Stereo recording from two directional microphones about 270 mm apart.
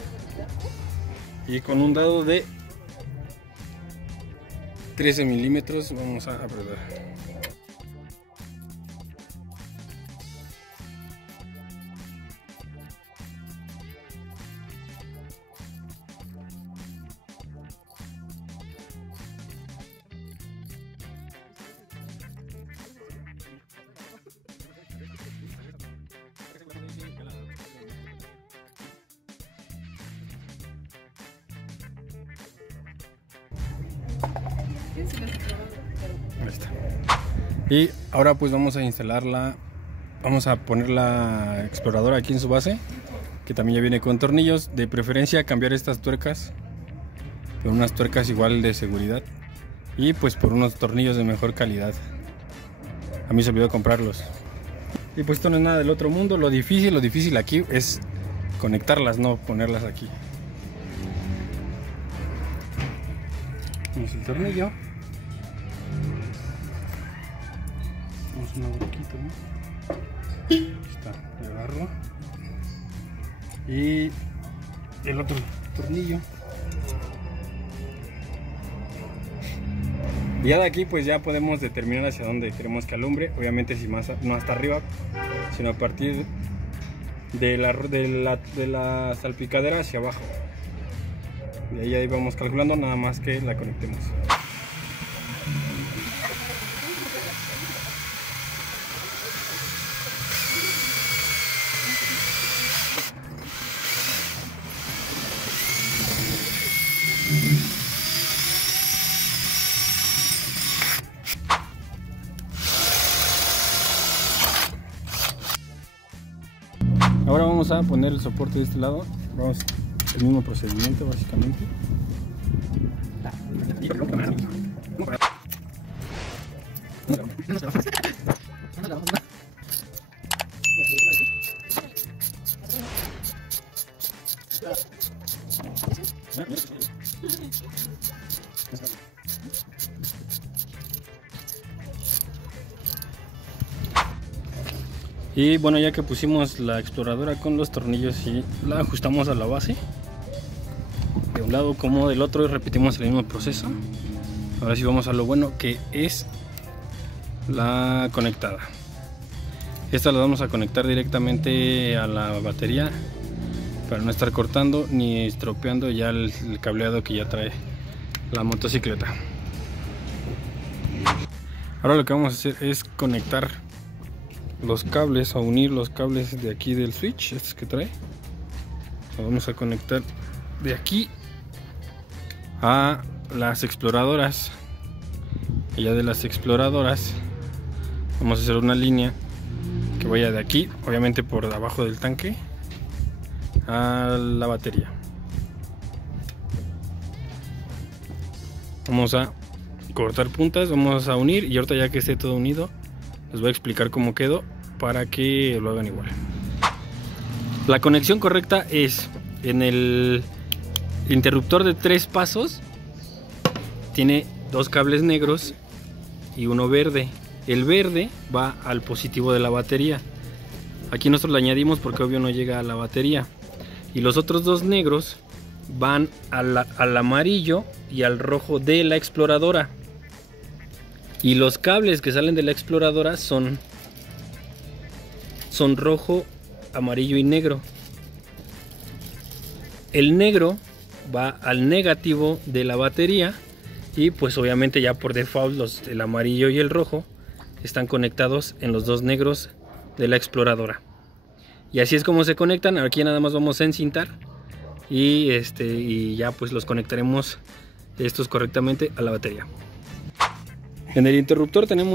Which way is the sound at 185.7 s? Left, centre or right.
Centre.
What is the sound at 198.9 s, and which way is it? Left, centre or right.
Speech, centre.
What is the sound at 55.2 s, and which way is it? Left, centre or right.
Speech, right.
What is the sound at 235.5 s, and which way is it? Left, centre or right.
Speech, centre.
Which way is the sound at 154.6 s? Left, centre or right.
Centre.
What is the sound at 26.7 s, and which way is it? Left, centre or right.
Music, centre.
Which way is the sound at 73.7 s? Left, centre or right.
Right.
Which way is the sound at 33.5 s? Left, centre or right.
Centre.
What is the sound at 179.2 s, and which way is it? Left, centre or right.
Speech, centre.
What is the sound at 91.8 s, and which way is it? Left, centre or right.
Speech, right.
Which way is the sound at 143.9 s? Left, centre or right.
Centre.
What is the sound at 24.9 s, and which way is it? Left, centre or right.
Music, centre.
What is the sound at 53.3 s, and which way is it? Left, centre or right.
Speech, right.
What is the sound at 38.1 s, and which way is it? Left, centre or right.
Speech, right.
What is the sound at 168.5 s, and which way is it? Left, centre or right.
Speech, centre.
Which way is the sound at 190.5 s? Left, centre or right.
Centre.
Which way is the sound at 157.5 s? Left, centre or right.
Centre.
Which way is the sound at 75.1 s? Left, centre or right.
Right.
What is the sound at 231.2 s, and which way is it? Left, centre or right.
Speech, centre.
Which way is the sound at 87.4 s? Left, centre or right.
Right.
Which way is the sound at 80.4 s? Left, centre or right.
Right.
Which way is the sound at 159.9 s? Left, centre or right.
Centre.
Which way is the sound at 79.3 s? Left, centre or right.
Right.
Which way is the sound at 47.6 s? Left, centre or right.
Right.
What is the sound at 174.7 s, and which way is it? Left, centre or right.
Speech, centre.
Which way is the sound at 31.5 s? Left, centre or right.
Centre.